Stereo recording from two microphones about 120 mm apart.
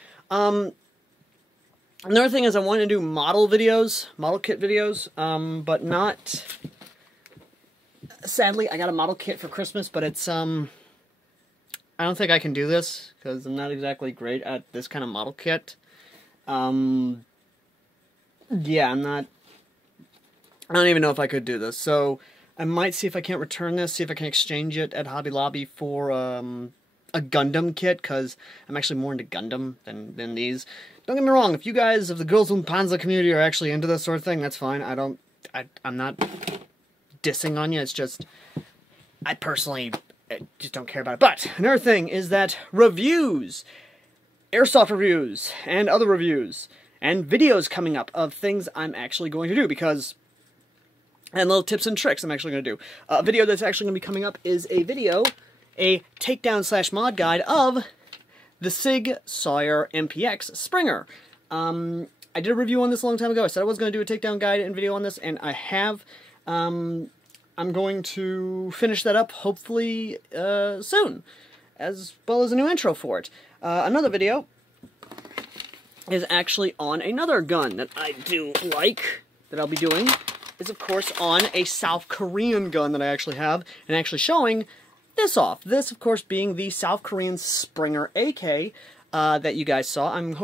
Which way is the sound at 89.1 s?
Centre (ahead or behind).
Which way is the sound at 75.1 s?
35° right (ahead or behind).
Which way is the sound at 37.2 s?
5° left (ahead or behind).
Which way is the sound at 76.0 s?
10° right (ahead or behind).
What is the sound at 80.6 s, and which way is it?
Speech, 15° right (ahead or behind).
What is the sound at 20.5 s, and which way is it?
Speech, 10° left (ahead or behind).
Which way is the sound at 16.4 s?
10° right (ahead or behind).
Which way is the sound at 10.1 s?
5° left (ahead or behind).